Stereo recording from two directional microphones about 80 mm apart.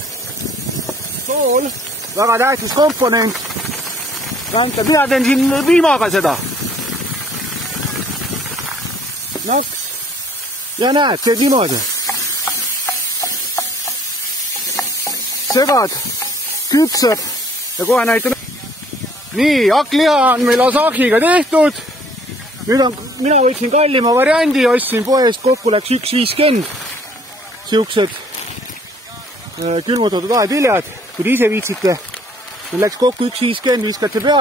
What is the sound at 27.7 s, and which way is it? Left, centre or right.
Speech, right.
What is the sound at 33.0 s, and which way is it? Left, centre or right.
Speech, right.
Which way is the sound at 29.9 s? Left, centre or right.
Right.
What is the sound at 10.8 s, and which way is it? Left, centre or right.
Speech, right.